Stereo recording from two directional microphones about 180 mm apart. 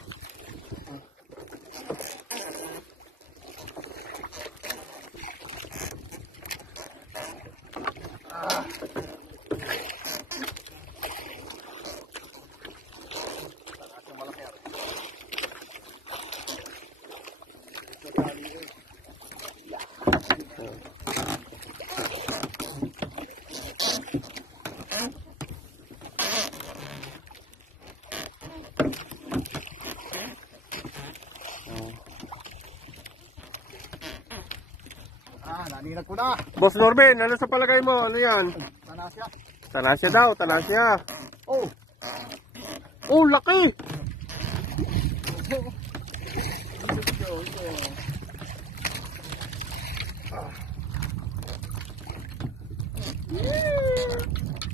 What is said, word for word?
Naninag ko na. Boss Norbin, ano sa palagay mo? Ano yan? Tanasya. Tanasya daw, tanasya. Oh. Oh, laki. Ah. Yeah.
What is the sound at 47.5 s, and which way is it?
Boat, 40° right (ahead or behind).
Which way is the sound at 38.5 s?
10° right (ahead or behind).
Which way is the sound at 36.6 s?
20° left (ahead or behind).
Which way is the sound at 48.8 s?
55° left (ahead or behind).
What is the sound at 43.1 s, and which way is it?
Speech, 20° left (ahead or behind).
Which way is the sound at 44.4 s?
55° left (ahead or behind).